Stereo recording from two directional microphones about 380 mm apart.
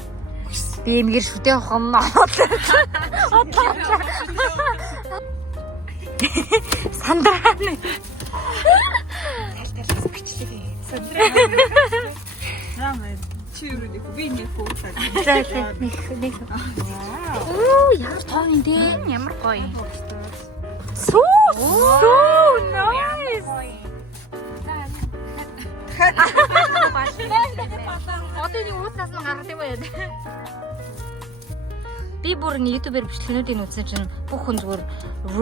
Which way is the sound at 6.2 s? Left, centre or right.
Centre.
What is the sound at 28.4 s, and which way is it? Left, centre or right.
Speech, centre.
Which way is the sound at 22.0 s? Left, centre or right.
Centre.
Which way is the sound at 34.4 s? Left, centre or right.
Centre.